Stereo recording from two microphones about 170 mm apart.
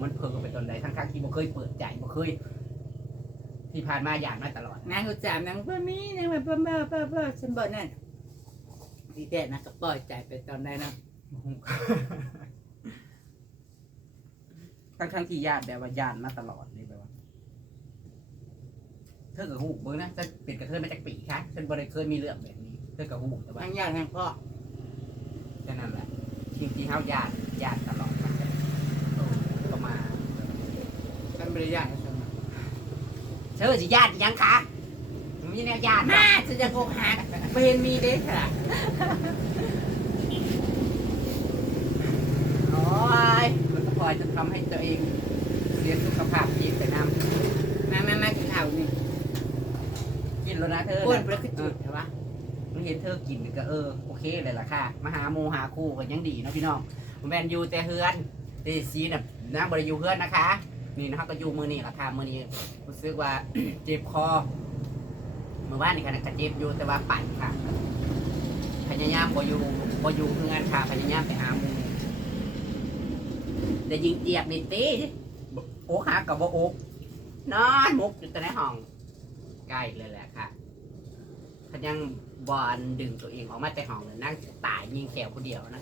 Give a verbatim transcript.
มันเพิ่งไปตอนใดทั้งๆที่บ่เคยเปิดใจบ่เคยที่ผ่านมาอย่างมาตลอดนางกูจามนางบ่มีนางแบบบ้าบ้าบ้าฉันบอกนั่นดีแต่นะก็ปล่อยใจไปตอนใดนะทั้งๆที่ญาติแบบว่าญาติมาตลอดนี่แบบว่าเธอกับหูเบิ่งนะจะเป็นกระเทยมาจากปีค่ะฉันบ่ได้เคยมีเรื่องแบบนี้เธอกับหูแต่ว่าทั้งญาติทั้งพ่อแค่นั้นแหละจริงๆเฮาญาติญาติตลอดมาก็มาฉันบ่ได้ญาติเธอสิญาติยังคะมีแนวญาติมาฉันจะโกหกบ่เห็นมีเด้ค่ะโอ้ยมันก็พอจะทำให้ตัวเองเสียสุขภาพจิตไปนำมามามากินข้าวนี่กินแล้วนะเธออ้วนเปลือกจุดใช่ปะมันเห็นเธอกินก็เออโอเคเลยล่ะค่ะมาหาโมหาคู่กันยังดีนะพี่น้องแมนยูแต่เฮือนแต่ซีน่ะนั่งบริยูเฮือนนะคะนี่นะครับก็ยูมือนี่ราคามือนี่รู้สึกว่าเจ็บคอเมื่อวานนี่ขนาดจะเจ็บอยู่แต่ว่าปั่นค่ะพยายามบริยูบริยูเฮือนค่ะพยายามไปหาโมแต่ยิงเจียบนี่ตีโอ๊กหากับโอ๊กนอนมุกอยู่แต่ในห้องใกล้เลยแหละค่ะเขายังบอลดึงตัวเองออกมาแต่ห้องเลยนั่งตายยิงแขวคนเดียวนะ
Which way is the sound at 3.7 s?
15° right (ahead or behind).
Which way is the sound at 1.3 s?
15° right (ahead or behind).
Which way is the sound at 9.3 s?
10° left (ahead or behind).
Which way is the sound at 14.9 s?
15° right (ahead or behind).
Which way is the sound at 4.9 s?
15° left (ahead or behind).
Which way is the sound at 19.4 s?
15° right (ahead or behind).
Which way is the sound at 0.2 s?
15° right (ahead or behind).